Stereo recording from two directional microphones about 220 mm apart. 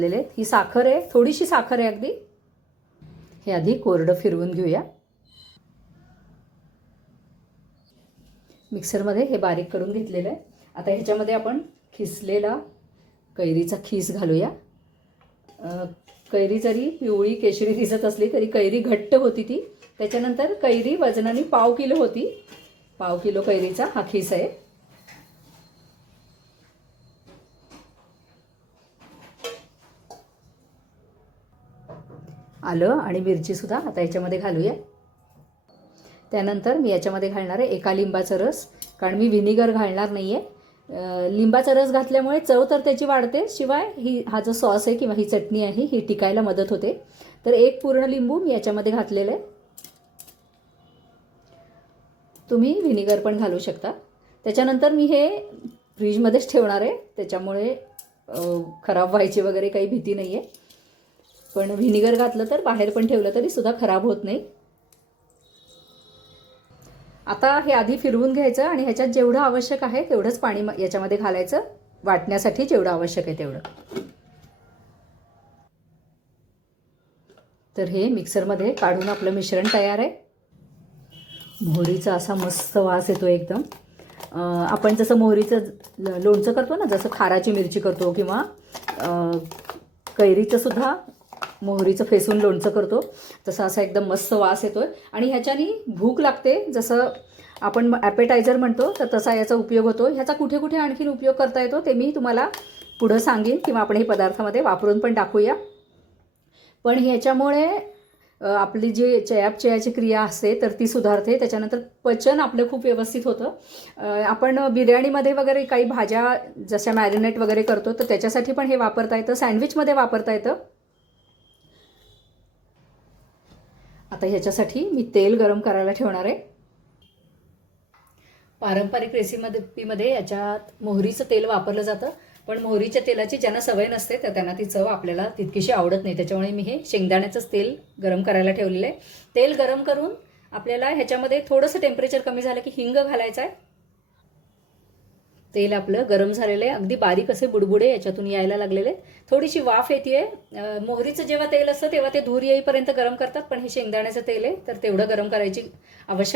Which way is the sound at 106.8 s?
20° right (ahead or behind).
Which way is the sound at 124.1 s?
25° right (ahead or behind).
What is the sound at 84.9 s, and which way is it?
A woman's voice, 5° right (ahead or behind).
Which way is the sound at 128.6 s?
35° right (ahead or behind).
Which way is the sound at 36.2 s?
20° right (ahead or behind).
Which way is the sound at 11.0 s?
25° right (ahead or behind).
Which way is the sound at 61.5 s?
25° right (ahead or behind).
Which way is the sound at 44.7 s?
20° right (ahead or behind).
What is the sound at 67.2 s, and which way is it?
A woman's voice, 20° right (ahead or behind).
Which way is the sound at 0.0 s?
10° right (ahead or behind).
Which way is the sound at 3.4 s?
15° right (ahead or behind).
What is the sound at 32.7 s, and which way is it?
A woman's voice, 5° right (ahead or behind).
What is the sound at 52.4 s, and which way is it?
A woman's voice, 15° right (ahead or behind).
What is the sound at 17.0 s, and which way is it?
A woman's voice, 25° right (ahead or behind).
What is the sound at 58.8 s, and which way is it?
A woman's voice, 20° right (ahead or behind).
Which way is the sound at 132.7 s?
35° right (ahead or behind).